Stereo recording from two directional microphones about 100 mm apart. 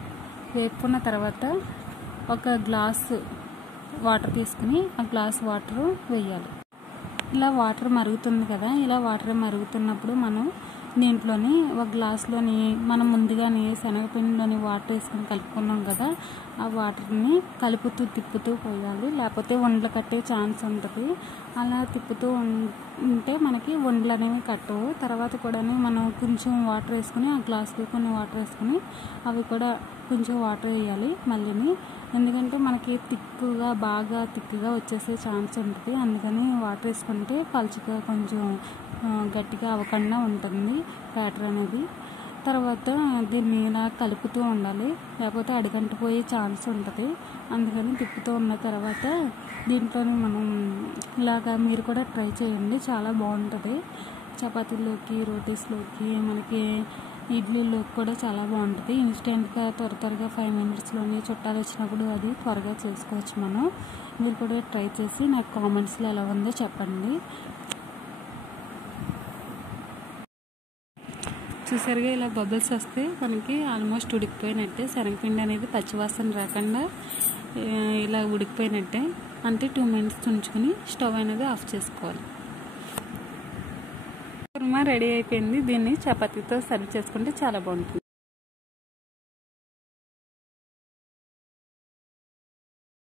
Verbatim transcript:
వేపుకున్న తర్వాత ఒక glass water తీసుకుని ఆ గ్లాస్ వాటర్ వేయాలి. ఇలా వాటర్ మరుగుతుంది కదా, ఇలా వాటర్ మరుగుతున్నప్పుడు మనం దీంట్లోని ఒక గ్లాసులోని మనం ముందుగానే శనగపిండిలోని వాటర్ వేసుకొని కలుపుకున్నాం కదా, ఆ వాటర్ని కలుపుతూ తిప్పుతూ పోయాలి, లేకపోతే ఉండలు కట్టే ఛాన్స్ ఉంటుంది. అలా తిప్పుతూ ఉంటే మనకి ఉండలు అనేవి కట్టవు. తర్వాత కూడా మనం కొంచెం వాటర్ వేసుకుని ఆ గ్లాస్కి కొన్ని వాటర్ వేసుకుని అవి కూడా కొంచెం వాటర్ వేయాలి మళ్ళీని, ఎందుకంటే మనకి తిక్కుగా బాగా తిక్కుగా వచ్చేసే ఛాన్స్ ఉంటుంది. అందుకని వాటర్ వేసుకుంటే పలుచగా కొంచెం గట్టిగా అవ్వకుండా ఉంటుంది బ్యాటర్ అనేది. తర్వాత దీన్ని ఇలా కలుపుతూ ఉండాలి, లేకపోతే అడిగంటిపోయే ఛాన్స్ ఉంటుంది. అందుకని తిప్పుతూ ఉన్న తర్వాత దీంట్లోని మనం ఇలాగా మీరు కూడా ట్రై చేయండి, చాలా బాగుంటుంది. చపాతీలోకి, రోటీస్లోకి, మనకి ఇడ్లీలోకి కూడా చాలా బాగుంటుంది. ఇన్స్టెంట్గా త్వర త్వరగా ఫైవ్ మినిట్స్లోని చుట్టాలు వచ్చినప్పుడు అది త్వరగా చేసుకోవచ్చు మనం. మీరు కూడా ట్రై చేసి నాకు కామెంట్స్లో ఎలా ఉందో చెప్పండి. చూసారుగా ఇలా బబుల్స్ వస్తే మనకి ఆల్మోస్ట్ ఉడికిపోయినట్టే, శనగపిండి అనేది పచ్చివాసన రాకుండా ఇలా ఉడికిపోయినట్టే. అంతే, టూ మినిట్స్ ఉంచుకొని స్టవ్ అనేది ఆఫ్ చేసుకోవాలి. కుర్మా రెడీ అయిపోయింది. దీన్ని చపాతీతో సర్వ్ చేసుకుంటే చాలా బాగుంటుంది.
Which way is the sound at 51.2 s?
45° left (ahead or behind).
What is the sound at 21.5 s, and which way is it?
Speech, 40° left (ahead or behind).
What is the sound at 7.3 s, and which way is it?
A woman's voice, 40° left (ahead or behind).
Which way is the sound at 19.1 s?
45° left (ahead or behind).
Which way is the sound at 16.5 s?
45° left (ahead or behind).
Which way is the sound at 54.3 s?
50° left (ahead or behind).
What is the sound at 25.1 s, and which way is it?
Speech, 35° left (ahead or behind).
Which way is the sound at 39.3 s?
50° left (ahead or behind).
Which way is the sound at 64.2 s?
50° left (ahead or behind).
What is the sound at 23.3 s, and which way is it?
Speech, 50° left (ahead or behind).